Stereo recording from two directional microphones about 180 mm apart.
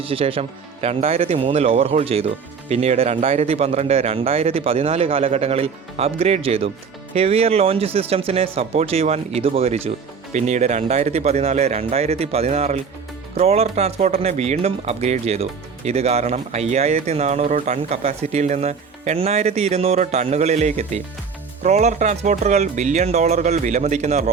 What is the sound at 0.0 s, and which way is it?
Speech, 30° right (ahead or behind).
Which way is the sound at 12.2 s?
35° right (ahead or behind).